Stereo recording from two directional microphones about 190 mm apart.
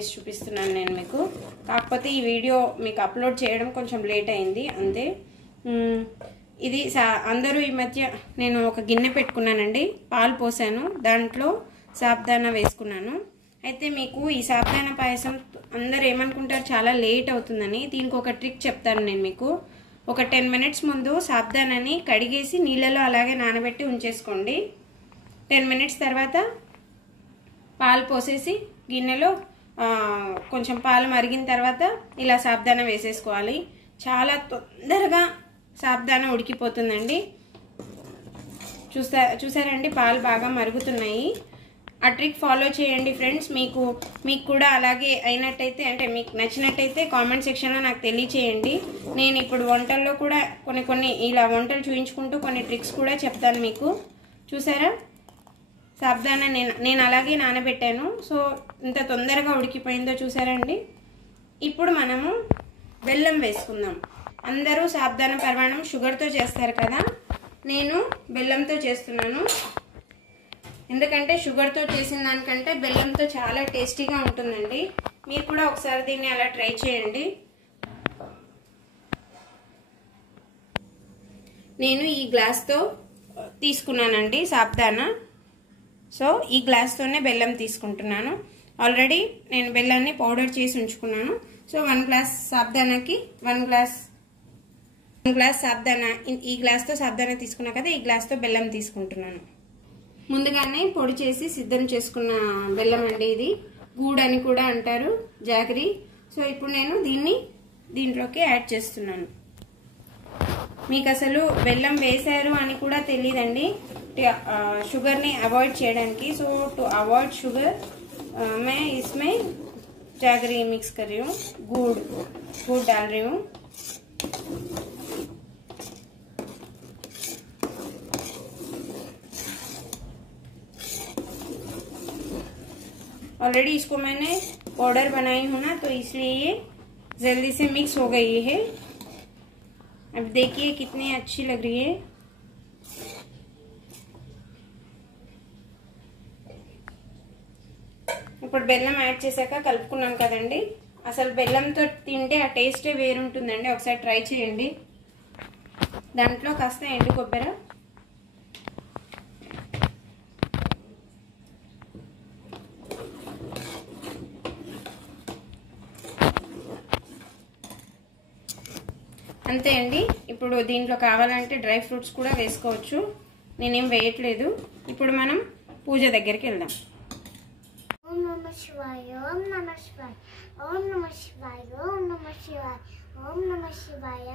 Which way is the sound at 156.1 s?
40° left (ahead or behind).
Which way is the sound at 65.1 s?
35° left (ahead or behind).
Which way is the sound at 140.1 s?
35° left (ahead or behind).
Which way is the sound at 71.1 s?
40° left (ahead or behind).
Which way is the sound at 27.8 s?
40° left (ahead or behind).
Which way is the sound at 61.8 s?
30° left (ahead or behind).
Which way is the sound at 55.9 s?
35° left (ahead or behind).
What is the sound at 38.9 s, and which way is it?
A woman's voice, 35° left (ahead or behind).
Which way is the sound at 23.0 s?
40° left (ahead or behind).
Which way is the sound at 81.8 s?
40° left (ahead or behind).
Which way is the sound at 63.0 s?
45° left (ahead or behind).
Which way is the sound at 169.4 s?
45° left (ahead or behind).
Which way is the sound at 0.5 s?
35° left (ahead or behind).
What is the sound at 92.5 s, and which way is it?
A woman's voice, 45° left (ahead or behind).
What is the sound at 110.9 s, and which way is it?
A woman's voice, 45° left (ahead or behind).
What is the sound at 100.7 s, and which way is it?
A woman's voice, 45° left (ahead or behind).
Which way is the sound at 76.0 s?
40° left (ahead or behind).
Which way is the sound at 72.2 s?
15° left (ahead or behind).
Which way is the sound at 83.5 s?
35° left (ahead or behind).